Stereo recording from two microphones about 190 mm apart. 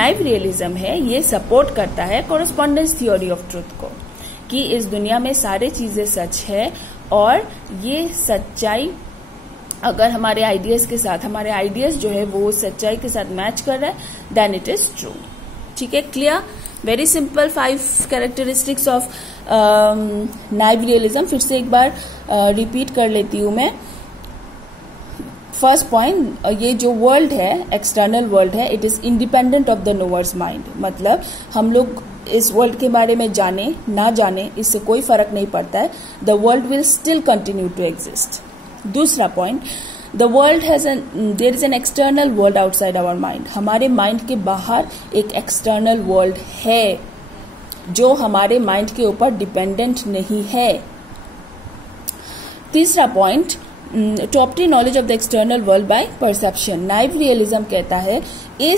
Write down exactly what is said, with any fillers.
Live realism है ये support करता है कोरेस्पोंडेंस थ्योरी ऑफ ट्रुथ को, कि इस दुनिया में सारी चीजें सच है और ये सच्चाई अगर हमारे आइडियाज के साथ, हमारे आइडियाज जो है वो सच्चाई के साथ मैच कर रहा है, देन इट इज ट्रू। ठीक है, clear? Very simple five characteristics of naive realism. फिर से एक बार रिपीट uh, कर लेती हूं मैं। फर्स्ट पॉइंट, ये जो वर्ल्ड है, एक्सटर्नल वर्ल्ड है, it is independent of the knowers mind. मतलब हम लोग इस वर्ल्ड के बारे में जाने ना जाने इससे कोई फर्क नहीं पड़ता है, the world will still continue to exist. दूसरा point, the world has an there is an external world outside our mind. हमारे माइंड के बाहर एक एक्सटर्नल वर्ल्ड है जो हमारे माइंड के ऊपर डिपेंडेंट नहीं है। तीसरा point, to obtain knowledge of the external world by perception. Naive realism कहता है इस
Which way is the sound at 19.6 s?
10° right (ahead or behind).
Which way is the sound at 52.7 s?
25° right (ahead or behind).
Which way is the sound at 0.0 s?
10° right (ahead or behind).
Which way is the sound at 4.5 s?
10° right (ahead or behind).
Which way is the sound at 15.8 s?
Centre (ahead or behind).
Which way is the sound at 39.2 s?
25° right (ahead or behind).